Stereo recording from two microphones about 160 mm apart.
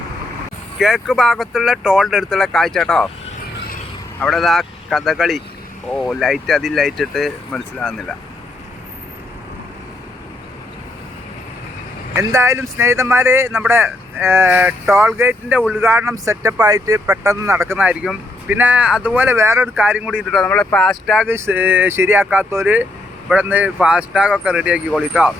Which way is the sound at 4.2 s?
Centre (ahead or behind).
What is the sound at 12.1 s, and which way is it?
Speech, 20° right (ahead or behind).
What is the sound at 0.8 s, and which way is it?
Speech, centre (ahead or behind).